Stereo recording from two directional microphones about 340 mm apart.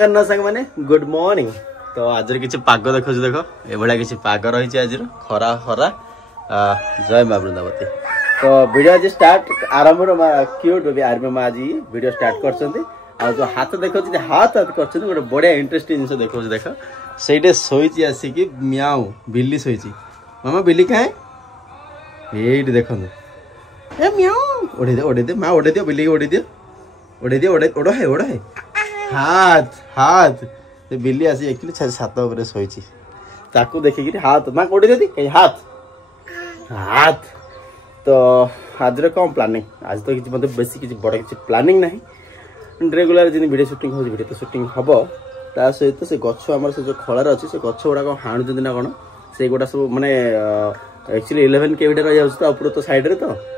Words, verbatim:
करना संग माने गुड मॉर्निंग। तो आज किसी पाग देखो देख ये किसी पाग रही आज खरा खरा जय माँ वृंदावती। तो वीडियो आज स्टार्ट आरंभ क्यूट बेबी आर्मी माँ आज वीडियो स्टार्ट कर जो हाथ देख हाथ हाथ कर गोटे बढ़िया इंटरेस्टिंग जिन देखो देख से शोची आसिकी म्याऊ बिल्ली शोची मामा बिल्ली क्या ये देख म्याऊ ओढ़े दे ओढ़े दे माँ ओढ़े दियो बिल्ली ओढ़े दियो ओढ़े दियो ओढ़े ओढ़ है ओढ़ है हाथ हाथ तो बिल्ली आसी एक्चुअली छात उपर शोची ताकू देखिकी हाथ माँ कोड़ी देती कहीं हाथ हाथ। तो आज कौन प्लानिंग आज तो किसी मतलब बेसी किसी बड़ा किसी प्लानिंग ना रेगुलर जिन वीडियो शूटिंग हो वीडियो तो शूटिंग हम ता सहित से गछ आम से जो खलार अच्छे से गछ गुड़ाक हाणुंट ना कौन से गुड़ा सब माने एक्चुअली इलेवेन के रही जाऊँ तो ऊपर तो साइड रे तो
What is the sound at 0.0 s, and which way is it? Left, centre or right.
Speech, centre.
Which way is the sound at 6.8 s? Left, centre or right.
Right.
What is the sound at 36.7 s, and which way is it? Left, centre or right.
Speech, centre.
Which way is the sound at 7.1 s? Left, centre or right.
Centre.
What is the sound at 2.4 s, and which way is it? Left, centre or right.
A man's voice, centre.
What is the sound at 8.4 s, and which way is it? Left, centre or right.
A man's voice, centre.